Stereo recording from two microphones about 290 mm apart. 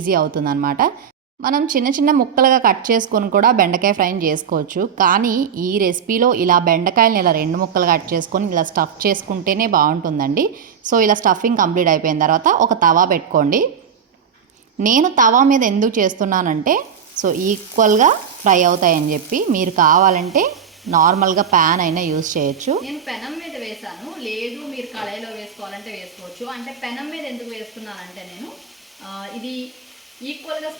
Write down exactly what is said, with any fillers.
Easy అవుతుందన్నమాట. మనం చిన్న చిన్న ముక్కలుగా కట్ చేసుకొని కూడా బెండకాయ ఫ్రై చేసుకోవచ్చు. కానీ ఈ రెసిపీలో ఇలా బెండకాయలను ఇలా రెండు ముక్కలు కట్ చేసుకొని ఇలా స్టఫ్ చేసుకుంటేనే బాగుంటుందండి. సో ఇలా స్టఫింగ్ కంప్లీట్ అయిపోయిన తర్వాత ఒక తవా పెట్టుకోండి. నేను తవా మీద ఎందుకు చేస్తున్నానంటే సో ఈక్వల్గా ఫ్రై అవుతాయని చెప్పి. మీరు కావాలంటే నార్మల్గా ప్యాన్ అయినా యూజ్ చేయొచ్చు. నేను పెనం మీద వేసాను, లేదు మీరు కడాయిలో వేసుకోవాలంటే వేసుకోవచ్చు. అంటే పెనం మీద ఎందుకు వేస్తున్నానంటే నేను ఇది ఈక్వల్గా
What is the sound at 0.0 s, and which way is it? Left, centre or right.
A woman's voice, right.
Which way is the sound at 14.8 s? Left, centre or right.
Right.